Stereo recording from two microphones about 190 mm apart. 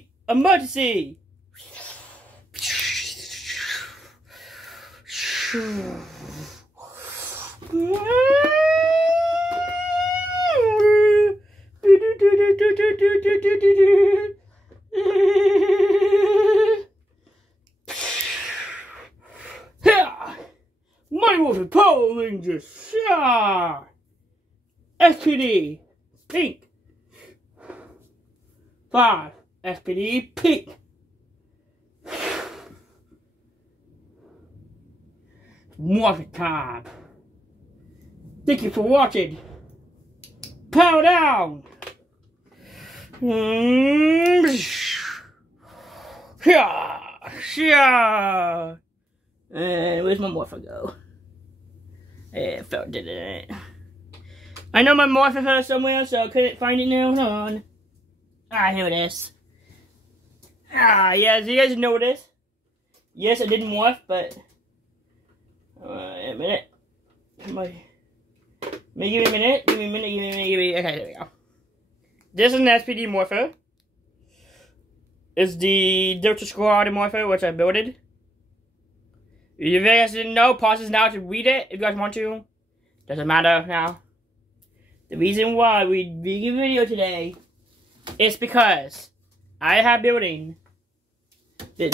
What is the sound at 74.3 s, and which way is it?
Gasp, centre (ahead or behind).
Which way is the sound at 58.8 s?
25° right (ahead or behind).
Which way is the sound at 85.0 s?
5° right (ahead or behind).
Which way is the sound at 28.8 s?
5° right (ahead or behind).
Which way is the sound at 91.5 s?
35° right (ahead or behind).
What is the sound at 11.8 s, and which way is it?
Speech, 5° left (ahead or behind).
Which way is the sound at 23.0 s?
5° right (ahead or behind).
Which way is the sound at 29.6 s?
Centre (ahead or behind).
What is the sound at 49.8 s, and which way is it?
Speech, 25° right (ahead or behind).